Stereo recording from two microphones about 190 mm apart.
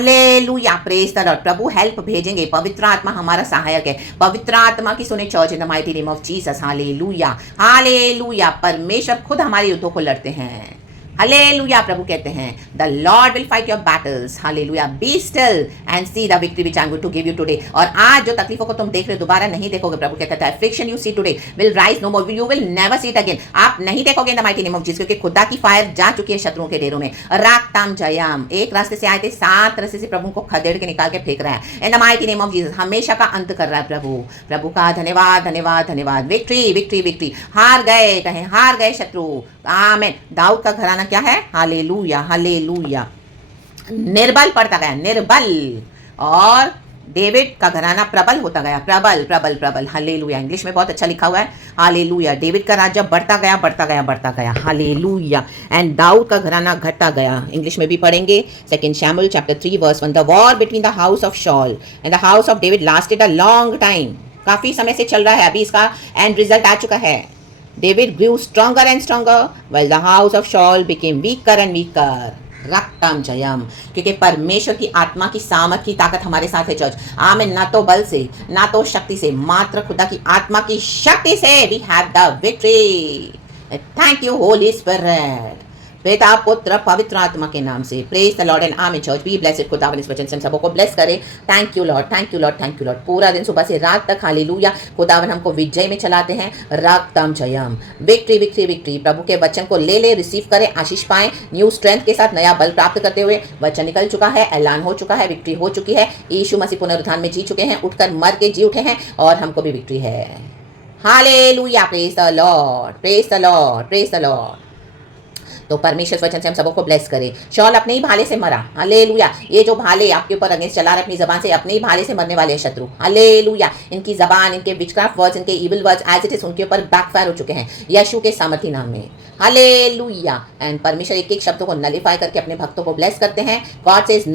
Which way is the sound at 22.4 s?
10° right (ahead or behind).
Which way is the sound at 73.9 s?
10° right (ahead or behind).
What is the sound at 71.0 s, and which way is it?
A woman's voice, 45° right (ahead or behind).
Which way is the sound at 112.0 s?
20° right (ahead or behind).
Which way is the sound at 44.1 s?
10° right (ahead or behind).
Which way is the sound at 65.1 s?
10° right (ahead or behind).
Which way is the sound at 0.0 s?
15° right (ahead or behind).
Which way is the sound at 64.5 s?
30° left (ahead or behind).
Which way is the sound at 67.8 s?
20° left (ahead or behind).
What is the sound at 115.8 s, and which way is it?
Speech, 15° right (ahead or behind).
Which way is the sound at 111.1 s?
15° right (ahead or behind).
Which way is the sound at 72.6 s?
25° right (ahead or behind).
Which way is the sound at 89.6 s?
15° right (ahead or behind).